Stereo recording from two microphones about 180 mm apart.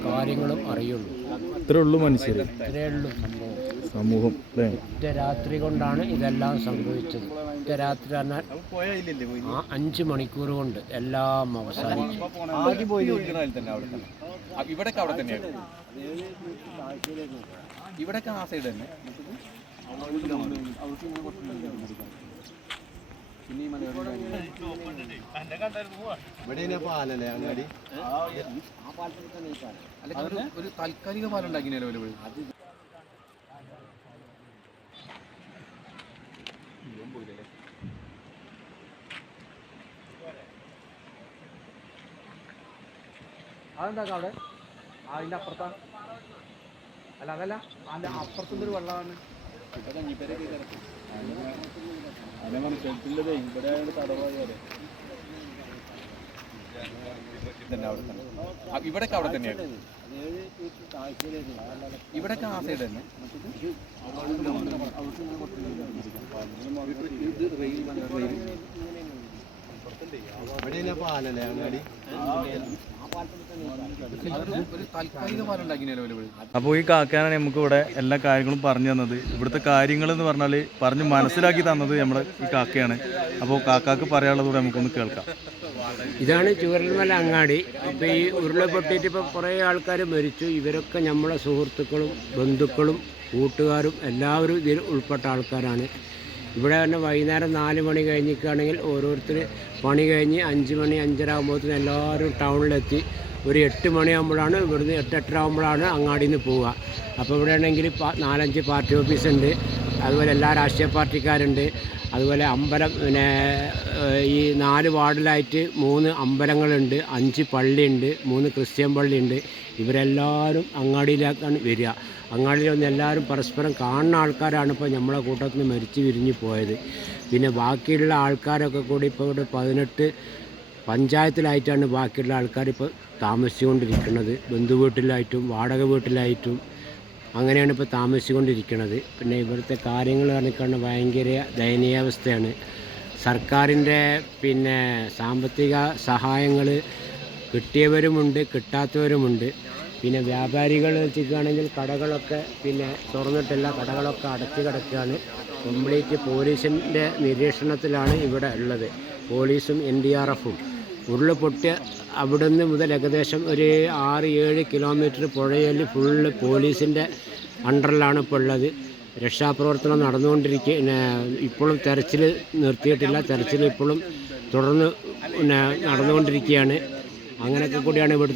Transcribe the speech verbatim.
കാര്യങ്ങളും അറിയുള്ളൂ. ഇത്രേ ഉള്ളൂ മനുഷ്യർ, ഇത്രേ ഉള്ളൂ സംഭവം സമൂഹം. ഒറ്റ രാത്രി കൊണ്ടാണ് ഇതെല്ലാം സംഭവിച്ചത്. ഒറ്റ രാത്രി പറഞ്ഞാൽ ആ അഞ്ച് മണിക്കൂർ കൊണ്ട് എല്ലാം അവസാനിച്ചു. ഇവിടൊക്കെ ആ സൈഡ് തന്നെ ഒരു താൽക്കാലിക പാലം ഉണ്ടാക്കിയാലോ. അതെന്താ അവിടെ അതിൻ്റെ അപ്പുറത്താണ്? അല്ല അതല്ല, അതിൻ്റെ അപ്പുറത്തുനിന്നൊരു വെള്ളമാണ്. ഇവിടെ ഇവിടൊക്കെ അവിടെ തന്നെയാണ്. ഇവിടൊക്കെ ആ സൈഡ് തന്നെ അപ്പോൾ ഈ കാക്കാനാണ് നമുക്ക് ഇവിടെ എല്ലാ കാര്യങ്ങളും പറഞ്ഞു തന്നത്. ഇവിടുത്തെ കാര്യങ്ങൾ എന്ന് പറഞ്ഞാൽ പറഞ്ഞ് മനസ്സിലാക്കി തന്നത് നമ്മുടെ ഈ കാക്കയാണ്. അപ്പോൾ കാക്കാക്ക് പറയാനുള്ളതൂടെ നമുക്കൊന്ന് കേൾക്കാം. ഇതാണ് ചൂരൽമല അങ്ങാടി. ഇപ്പോൾ ഈ ഉരുളപൊട്ടിയിട്ട് ഇപ്പോൾ കുറേ ആൾക്കാർ മരിച്ചു. ഇവരൊക്കെ നമ്മളെ സുഹൃത്തുക്കളും ബന്ധുക്കളും കൂട്ടുകാരും എല്ലാവരും ഇതിൽ ഉൾപ്പെട്ട ആൾക്കാരാണ്. ഇവിടെ തന്നെ വൈകുന്നേരം നാല് മണി കഴിഞ്ഞിരിക്കുകയാണെങ്കിൽ ഓരോരുത്തർ പണി കഴിഞ്ഞ് അഞ്ച് മണി അഞ്ചര ആകുമ്പോഴത്തേന് എല്ലാവരും ടൗണിലെത്തി. ഒരു എട്ട് മണിയാകുമ്പോഴാണ് ഇവിടുന്ന് എട്ട് എട്ടര ആകുമ്പോഴാണ് അങ്ങാടിയിൽ നിന്ന് പോവുക. അപ്പോൾ ഇവിടെ ആണെങ്കിൽ നാലഞ്ച് പാർട്ടി ഓഫീസുണ്ട്, അതുപോലെ എല്ലാ രാഷ്ട്രീയ പാർട്ടിക്കാരുണ്ട്, അതുപോലെ അമ്പലം, പിന്നെ ഈ നാല് വാർഡിലായിട്ട് മൂന്ന് അമ്പലങ്ങളുണ്ട്, അഞ്ച് പള്ളിയുണ്ട്, മൂന്ന് ക്രിസ്ത്യൻ പള്ളിയുണ്ട്. ഇവരെല്ലാവരും അങ്ങാടിയിലേക്കാണ് വരിക. അങ്ങാടിയിൽ വന്ന് എല്ലാവരും പരസ്പരം കാണുന്ന ആൾക്കാരാണ് ഇപ്പോൾ നമ്മളെ കൂട്ടത്തിൽ നിന്ന് മരിച്ചു വിരിഞ്ഞ് പോയത്. പിന്നെ ബാക്കിയുള്ള ആൾക്കാരൊക്കെ കൂടി ഇപ്പോൾ ഇവിടെ പതിനെട്ട് പഞ്ചായത്തിലായിട്ടാണ് ബാക്കിയുള്ള ആൾക്കാർ ഇപ്പോൾ താമസിച്ചുകൊണ്ടിരിക്കുന്നത്. ബന്ധു വീട്ടിലായിട്ടും വാടക വീട്ടിലായിട്ടും അങ്ങനെയാണ് ഇപ്പോൾ താമസിച്ചുകൊണ്ടിരിക്കുന്നത്. പിന്നെ ഇവിടുത്തെ കാര്യങ്ങൾ കാണിക്കുന്ന ഭയങ്കര ദയനീയാവസ്ഥയാണ്. സർക്കാരിൻ്റെ പിന്നെ സാമ്പത്തിക സഹായങ്ങൾ കിട്ടിയവരുമുണ്ട്, കിട്ടാത്തവരുമുണ്ട്. പിന്നെ വ്യാപാരികൾ വെച്ചിരിക്കുകയാണെങ്കിൽ കടകളൊക്കെ പിന്നെ തുറന്നിട്ടില്ല, കടകളൊക്കെ അടച്ചു കിടക്കുകയാണ്. കംപ്ലീറ്റ് പോലീസിൻ്റെ നിരീക്ഷണത്തിലാണ് ഇവിടെ ഉള്ളത്. പോലീസും എൻ ഡി ആർ എഫും. ഉരുൾപൊട്ടിയ അവിടുന്ന് മുതൽ ഏകദേശം ഒരു ആറ് ഏഴ് കിലോമീറ്റർ പുഴയിൽ ഫുള്ള് പോലീസിൻ്റെ അണ്ടറിലാണ് ഇപ്പോൾ ഉള്ളത്. രക്ഷാപ്രവർത്തനം നടന്നുകൊണ്ടിരിക്കുക. ഇപ്പോഴും തെരച്ചിൽ നിർത്തിയിട്ടില്ല, തെരച്ചിൽ ഇപ്പോഴും തുടർന്ന് പിന്നെ നടന്നുകൊണ്ടിരിക്കുകയാണ്. അങ്ങനെയൊക്കെ കൂടിയാണ് ഇവിടുത്തെ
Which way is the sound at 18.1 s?
15° left (ahead or behind).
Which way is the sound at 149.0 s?
15° left (ahead or behind).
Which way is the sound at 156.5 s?
10° left (ahead or behind).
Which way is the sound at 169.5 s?
15° left (ahead or behind).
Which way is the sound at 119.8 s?
25° left (ahead or behind).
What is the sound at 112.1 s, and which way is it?
Speech, 30° left (ahead or behind).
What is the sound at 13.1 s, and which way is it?
Speech, 10° right (ahead or behind).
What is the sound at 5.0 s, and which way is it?
Speech, 5° right (ahead or behind).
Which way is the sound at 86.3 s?
25° left (ahead or behind).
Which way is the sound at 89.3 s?
10° left (ahead or behind).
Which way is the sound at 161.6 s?
20° left (ahead or behind).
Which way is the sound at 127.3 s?
20° left (ahead or behind).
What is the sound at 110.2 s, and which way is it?
Speech, 25° left (ahead or behind).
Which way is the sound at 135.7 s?
25° left (ahead or behind).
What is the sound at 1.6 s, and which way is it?
A man's voice, 35° left (ahead or behind).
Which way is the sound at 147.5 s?
30° left (ahead or behind).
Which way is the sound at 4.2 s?
15° left (ahead or behind).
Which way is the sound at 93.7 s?
15° left (ahead or behind).